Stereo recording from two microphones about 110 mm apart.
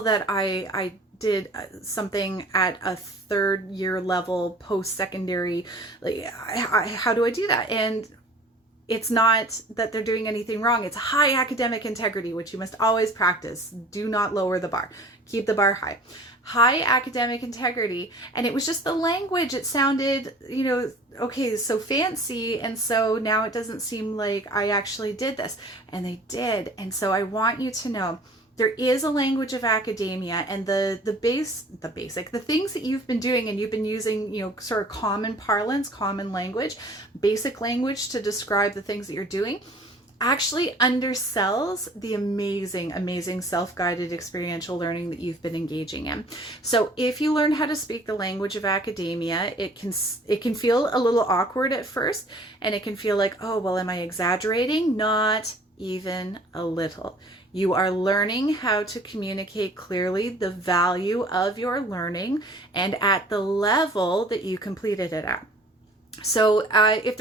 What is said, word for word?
that I, I did something at a third year level post-secondary. Like, I, I, how do I do that? And it's not that they're doing anything wrong. It's high academic integrity, which you must always practice. Do not lower the bar. Keep the bar high. High academic integrity. And it was just the language. It sounded, you know, okay, so fancy. And so now it doesn't seem like I actually did this. And they did. And so I want you to know, there is a language of academia, and the the base, the basic, the things that you've been doing, and you've been using, you know, sort of common parlance, common language, basic language to describe the things that you're doing, actually undersells the amazing, amazing self-guided experiential learning that you've been engaging in. So if you learn how to speak the language of academia, it can it can feel a little awkward at first, and it can feel like, oh, well, am I exaggerating? Not even a little. You are learning how to communicate clearly the value of your learning and at the level that you completed it at. So uh, if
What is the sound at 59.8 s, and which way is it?
A woman's voice, 30° left (ahead or behind).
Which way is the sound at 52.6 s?
45° left (ahead or behind).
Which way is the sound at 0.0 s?
40° left (ahead or behind).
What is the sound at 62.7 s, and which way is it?
A woman's voice, 45° left (ahead or behind).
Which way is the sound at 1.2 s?
35° left (ahead or behind).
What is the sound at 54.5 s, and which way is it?
A woman's voice, 45° left (ahead or behind).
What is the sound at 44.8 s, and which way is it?
A woman's voice, 45° left (ahead or behind).